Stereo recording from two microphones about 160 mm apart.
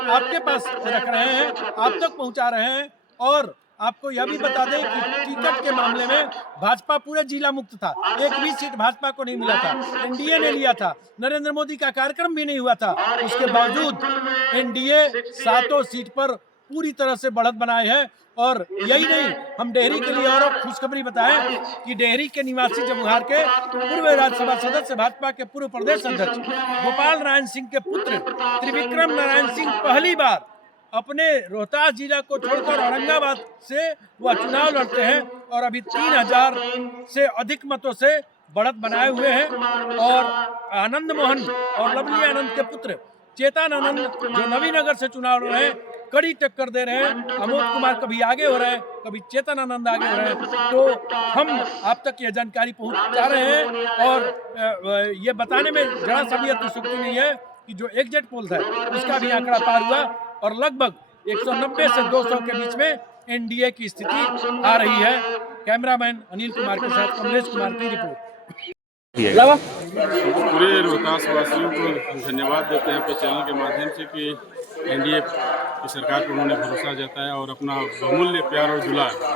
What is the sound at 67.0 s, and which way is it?
A man's voice, 55° left (ahead or behind).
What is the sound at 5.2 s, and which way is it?
A man's voice, 25° left (ahead or behind).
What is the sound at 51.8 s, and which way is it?
A man's voice, 30° left (ahead or behind).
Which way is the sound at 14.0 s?
55° left (ahead or behind).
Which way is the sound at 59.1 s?
30° left (ahead or behind).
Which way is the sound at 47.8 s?
30° left (ahead or behind).